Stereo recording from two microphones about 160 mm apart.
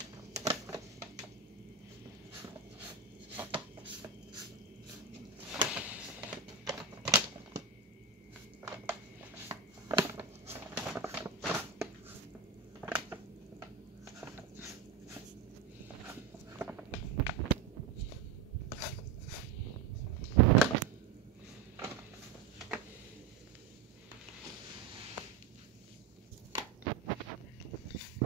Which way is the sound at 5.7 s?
5° right (ahead or behind).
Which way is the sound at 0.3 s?
20° right (ahead or behind).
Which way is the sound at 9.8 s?
15° right (ahead or behind).